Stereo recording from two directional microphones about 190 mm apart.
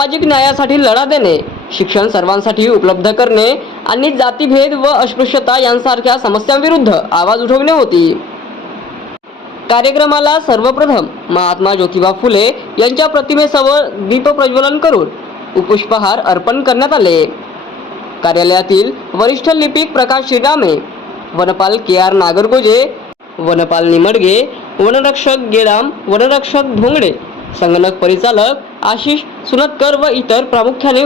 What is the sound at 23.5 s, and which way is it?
Speech, 35° left (ahead or behind).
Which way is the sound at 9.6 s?
25° left (ahead or behind).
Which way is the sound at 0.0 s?
25° left (ahead or behind).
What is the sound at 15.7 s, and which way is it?
Speech, 25° left (ahead or behind).